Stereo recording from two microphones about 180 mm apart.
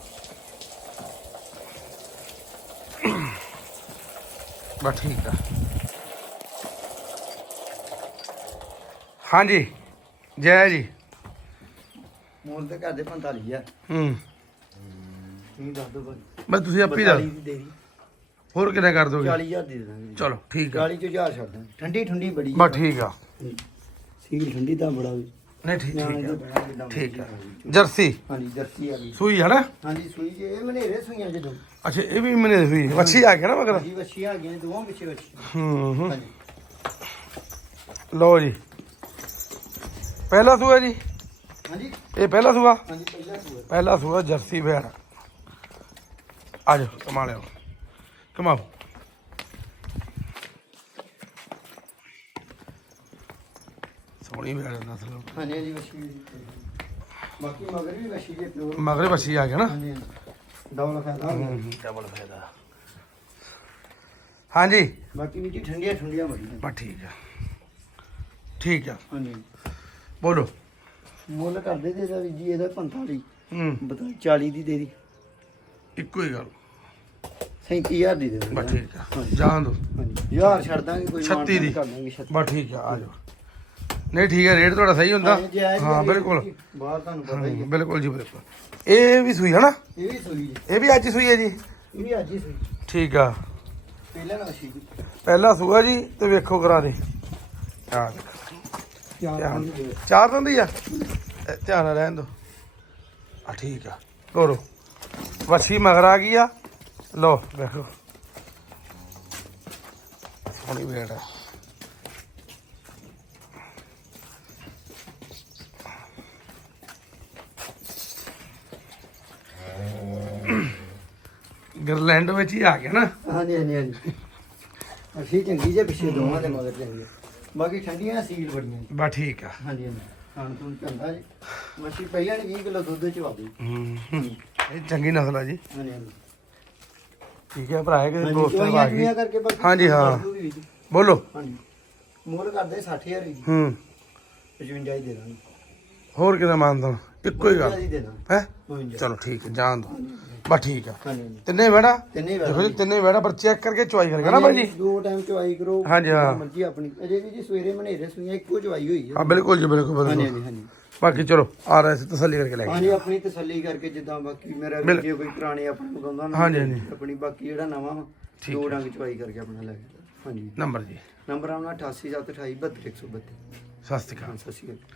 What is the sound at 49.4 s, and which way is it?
Walk, centre (ahead or behind).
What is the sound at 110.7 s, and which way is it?
A man's voice, 20° left (ahead or behind).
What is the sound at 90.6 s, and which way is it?
Speech, 20° left (ahead or behind).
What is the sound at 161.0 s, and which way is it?
A man's voice, 10° left (ahead or behind).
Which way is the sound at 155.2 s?
20° right (ahead or behind).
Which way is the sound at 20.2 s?
10° right (ahead or behind).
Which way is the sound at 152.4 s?
20° left (ahead or behind).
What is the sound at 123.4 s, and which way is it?
Speech, 20° right (ahead or behind).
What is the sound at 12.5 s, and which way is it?
Speech, centre (ahead or behind).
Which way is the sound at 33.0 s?
15° left (ahead or behind).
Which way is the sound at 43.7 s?
10° left (ahead or behind).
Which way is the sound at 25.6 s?
5° left (ahead or behind).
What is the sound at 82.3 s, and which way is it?
A man's voice, 15° right (ahead or behind).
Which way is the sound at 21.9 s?
5° left (ahead or behind).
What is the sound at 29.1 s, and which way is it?
Speech, 10° right (ahead or behind).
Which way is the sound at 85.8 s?
15° right (ahead or behind).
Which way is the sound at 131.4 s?
Centre (ahead or behind).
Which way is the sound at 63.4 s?
10° left (ahead or behind).